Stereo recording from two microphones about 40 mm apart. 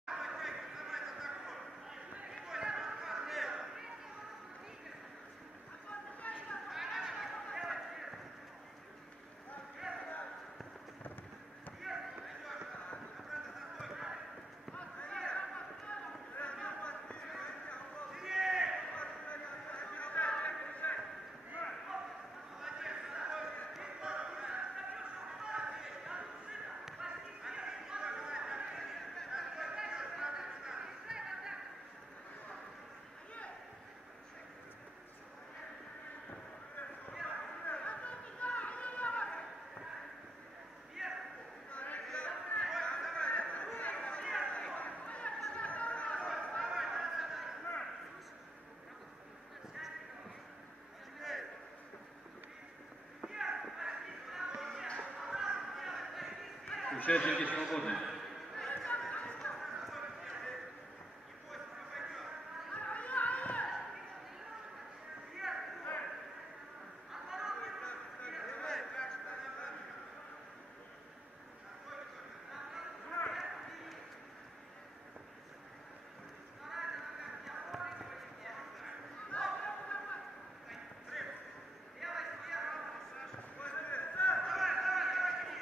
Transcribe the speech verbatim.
Участники свободны.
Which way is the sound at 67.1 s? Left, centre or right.
Centre.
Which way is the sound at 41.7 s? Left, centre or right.
Left.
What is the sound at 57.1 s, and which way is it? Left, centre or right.
A man's voice, left.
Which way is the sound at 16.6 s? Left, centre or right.
Left.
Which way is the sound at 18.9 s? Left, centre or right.
Left.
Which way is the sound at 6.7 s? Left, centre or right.
Centre.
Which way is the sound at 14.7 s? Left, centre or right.
Left.